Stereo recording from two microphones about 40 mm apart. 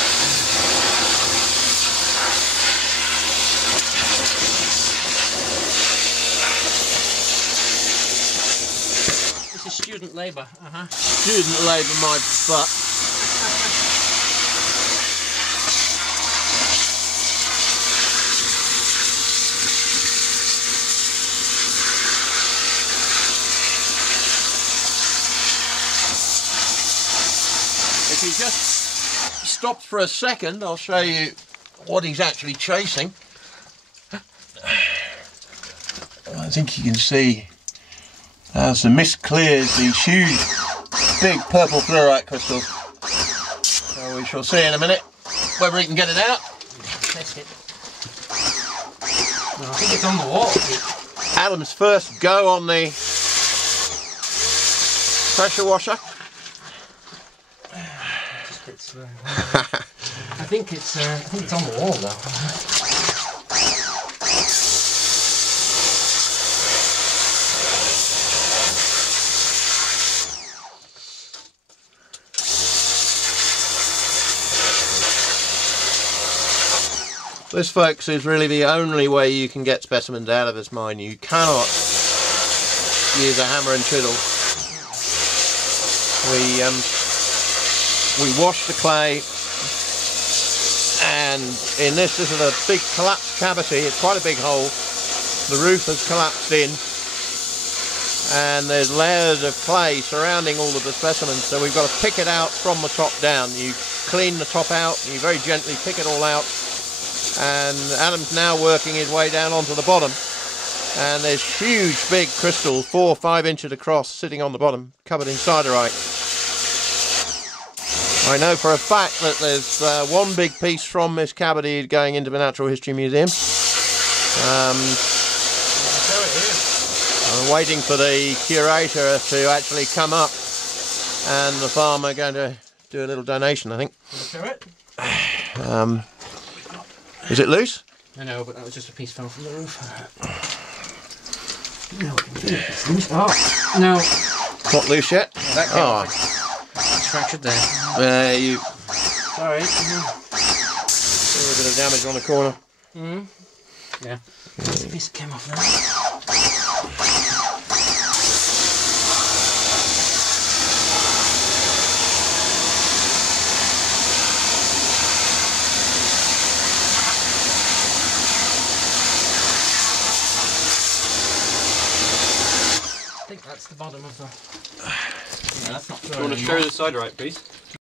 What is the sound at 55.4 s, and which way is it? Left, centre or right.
Speech, centre.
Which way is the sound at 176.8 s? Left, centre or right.
Centre.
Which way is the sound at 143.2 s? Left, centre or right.
Right.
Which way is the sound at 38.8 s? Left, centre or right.
Centre.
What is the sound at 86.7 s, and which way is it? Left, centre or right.
Steam, centre.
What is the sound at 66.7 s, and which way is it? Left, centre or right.
Steam, centre.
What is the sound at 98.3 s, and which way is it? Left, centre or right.
Speech, centre.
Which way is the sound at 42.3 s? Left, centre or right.
Centre.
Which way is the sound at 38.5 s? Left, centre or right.
Centre.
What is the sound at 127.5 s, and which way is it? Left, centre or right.
Speech, centre.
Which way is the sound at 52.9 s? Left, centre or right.
Centre.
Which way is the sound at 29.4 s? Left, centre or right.
Centre.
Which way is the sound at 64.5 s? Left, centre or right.
Centre.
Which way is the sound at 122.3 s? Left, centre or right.
Centre.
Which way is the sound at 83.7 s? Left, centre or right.
Centre.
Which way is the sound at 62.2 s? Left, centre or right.
Centre.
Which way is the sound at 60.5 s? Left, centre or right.
Centre.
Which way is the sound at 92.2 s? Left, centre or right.
Centre.